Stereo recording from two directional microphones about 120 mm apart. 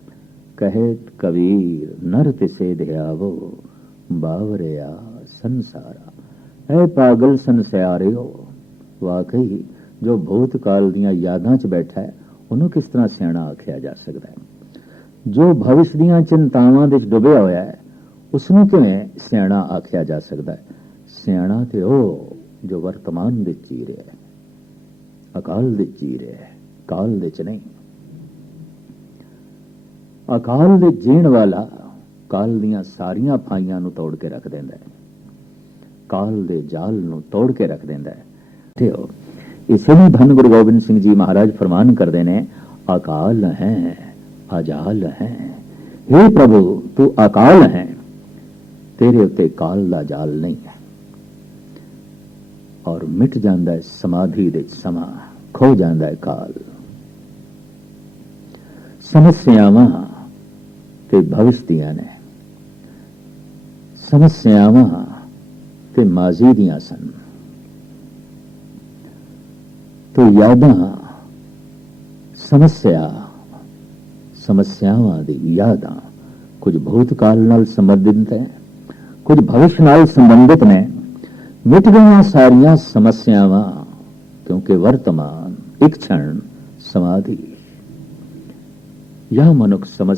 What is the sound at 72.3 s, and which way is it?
Music, 25° right (ahead or behind).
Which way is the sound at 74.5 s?
25° right (ahead or behind).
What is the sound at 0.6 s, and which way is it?
Speech, 25° right (ahead or behind).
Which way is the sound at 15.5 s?
25° right (ahead or behind).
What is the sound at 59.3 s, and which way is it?
A man's voice, 15° right (ahead or behind).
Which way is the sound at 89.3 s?
15° right (ahead or behind).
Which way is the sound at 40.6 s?
20° right (ahead or behind).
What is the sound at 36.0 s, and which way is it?
A man's voice, 20° right (ahead or behind).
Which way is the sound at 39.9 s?
Centre (ahead or behind).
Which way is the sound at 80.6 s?
30° right (ahead or behind).